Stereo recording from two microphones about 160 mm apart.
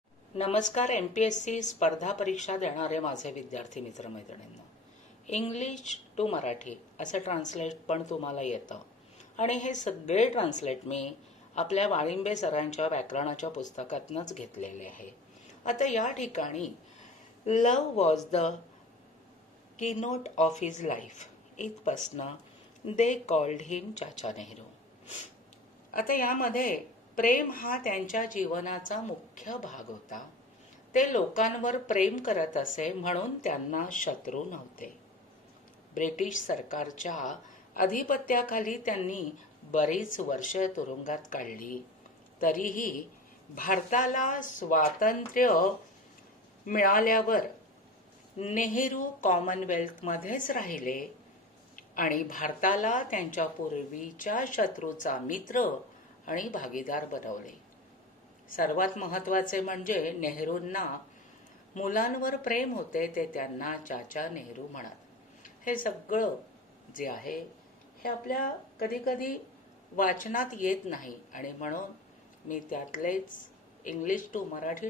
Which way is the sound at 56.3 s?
55° left (ahead or behind).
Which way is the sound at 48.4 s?
50° left (ahead or behind).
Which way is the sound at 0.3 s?
45° left (ahead or behind).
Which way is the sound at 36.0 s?
50° left (ahead or behind).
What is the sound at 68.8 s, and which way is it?
Speech, 65° left (ahead or behind).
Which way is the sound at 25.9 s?
60° left (ahead or behind).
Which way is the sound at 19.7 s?
50° left (ahead or behind).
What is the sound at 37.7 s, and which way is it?
Speech, 60° left (ahead or behind).